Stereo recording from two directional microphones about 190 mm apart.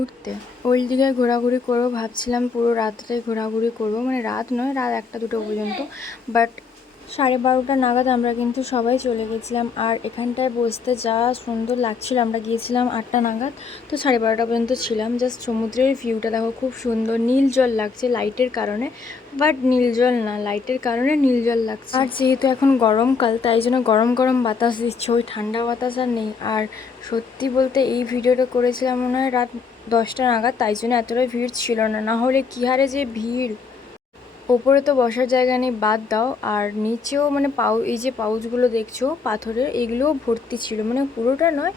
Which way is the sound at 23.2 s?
30° left (ahead or behind).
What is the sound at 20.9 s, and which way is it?
Speech, 10° left (ahead or behind).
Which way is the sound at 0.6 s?
20° left (ahead or behind).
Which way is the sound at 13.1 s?
40° left (ahead or behind).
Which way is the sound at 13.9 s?
25° left (ahead or behind).